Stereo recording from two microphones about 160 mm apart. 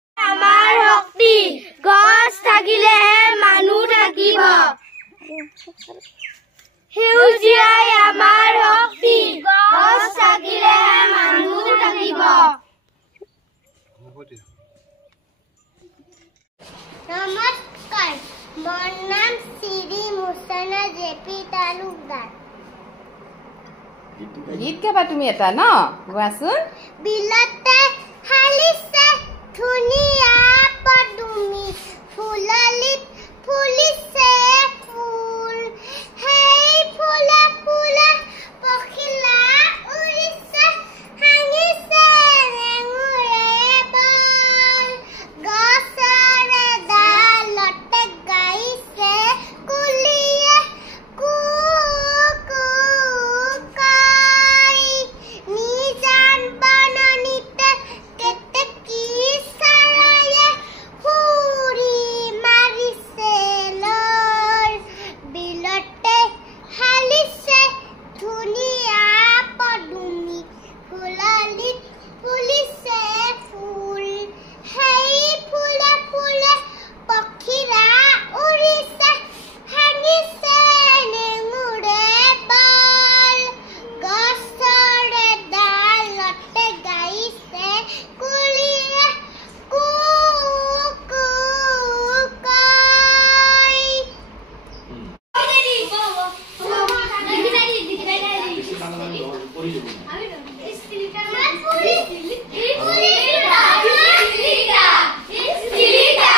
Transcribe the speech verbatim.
আমাৰ শক্তি গছ থাকিলেহে মানুহ থাকিব সেউজীয়াই আমাৰ শক্তি গছ থাকিলেহে মানুহ থাকিব নমস্কাৰ মোৰ নাম শ্ৰী মুছানা জেপি তালুকদাৰ গীত গাবা তুমি এটা ন গোৱাচোন বিলতে হালিছে ধুনীয়া পদুমি ফুলালিত ফুলিছে ফুল হেই ফুলে ফুলে পখিলা উৰিছে হাঙিছে ৰেঙুৰে বল গছৰে ডালতে গাইছে কুলিয়ে কু কু কয় নিজান বননিতে কেতেকী চৰায়ে হুৰি মাৰিছে লৰ বিলতে হালিছে ধুনীয়া পদুমি ফুলালিত ফুলিছে ফুল হেই ফুলে ফুলে পখিলা উৰিছে হাঙিছে নেঙুৰে বল গছৰে ডালতে গাইছে কুলিয়ে কু কু কয় আমি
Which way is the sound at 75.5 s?
15° left (ahead or behind).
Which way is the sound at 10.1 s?
20° right (ahead or behind).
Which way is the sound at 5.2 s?
15° left (ahead or behind).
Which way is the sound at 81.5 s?
15° left (ahead or behind).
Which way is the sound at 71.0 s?
20° right (ahead or behind).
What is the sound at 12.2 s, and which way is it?
A child's voice, 15° right (ahead or behind).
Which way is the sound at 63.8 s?
15° left (ahead or behind).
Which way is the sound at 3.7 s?
60° right (ahead or behind).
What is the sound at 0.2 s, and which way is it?
Child singing, centre (ahead or behind).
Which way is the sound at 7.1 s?
5° right (ahead or behind).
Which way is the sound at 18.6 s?
10° left (ahead or behind).